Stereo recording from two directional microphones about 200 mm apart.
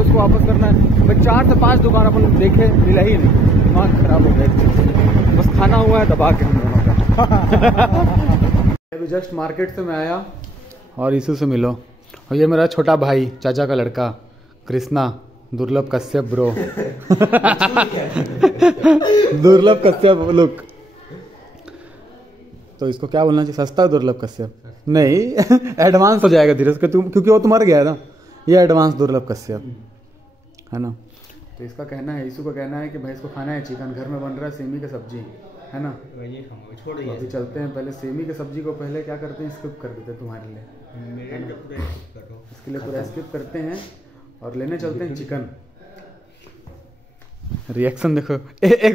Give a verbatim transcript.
उसको वापस करना है। मैं चार से पाँच दुकान अपन देखे, मिला ही नहीं, दिमाग खराब हो गया। बस खाना हुआ है दबा के हम दोनों का। अभी जस्ट मार्केट से मैं आया और इसी से मिलो। और ये मेरा छोटा भाई, चाचा का लड़का कृष्णा, दुर्लभ कश्यप ब्रो। दुर्लभ कश्यप लुक। तो इसको क्या बोलना चाहिए, सस्ता दुर्लभ कश्यप नहीं, एडवांस हो जाएगा धीरे से, क्योंकि वो तो मर गया है ना। ये एडवांस दुर्लभ कश्यप है ना। तो इसका कहना है, यीशु का कहना है कि भाई इसको खाना है चिकन, घर में बन रहा है सेमी की सब्जी है ना। छोड़ तो अभी चलते हैं, पहले सेमी की सब्जी को पहले क्या करते हैं, स्किप कर देते हैं तुम्हारे लिए, इसके लिए पूरा स्किप करते हैं और लेने चलते हैं चिकन। रिएक्शन देखो। ए, एक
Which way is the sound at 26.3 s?
Centre (ahead or behind).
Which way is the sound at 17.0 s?
10° right (ahead or behind).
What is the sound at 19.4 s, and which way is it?
A man's voice, 20° right (ahead or behind).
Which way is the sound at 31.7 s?
5° left (ahead or behind).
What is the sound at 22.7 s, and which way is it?
A man's voice, 25° right (ahead or behind).